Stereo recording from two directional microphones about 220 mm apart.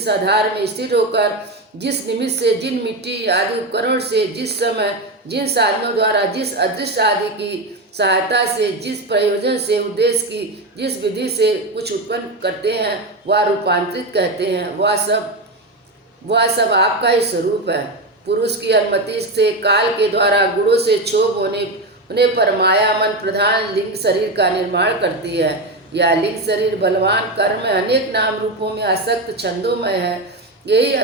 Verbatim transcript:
इस आधार में स्थिर होकर जिस निमित्त से जिन मिट्टी आदि उपकरण से जिस समय जिन साधनों द्वारा जिस अदृश्य आदि की सहायता से जिस प्रयोजन से उद्देश्य की जिस विधि से कुछ उत्पन्न करते हैं वह रूपांतरित कहते हैं। वह सब वह सब आपका ही स्वरूप है। पुरुष की अनुमति से काल के द्वारा गुणों से क्षोभ होने उन्हें पर माया मन प्रधान लिंग शरीर का निर्माण करती है। यह लिंग शरीर बलवान कर्म में अनेक नाम रूपों में आसक्त छंदोमय है। यही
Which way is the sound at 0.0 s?
50° right (ahead or behind).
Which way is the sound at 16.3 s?
50° right (ahead or behind).